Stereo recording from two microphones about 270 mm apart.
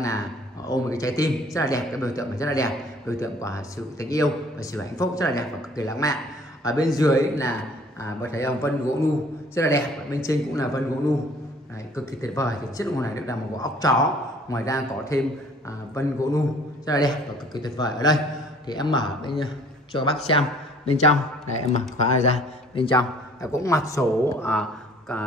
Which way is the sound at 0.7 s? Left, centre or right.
Centre.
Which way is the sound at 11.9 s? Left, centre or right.
Centre.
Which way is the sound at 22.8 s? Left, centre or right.
Centre.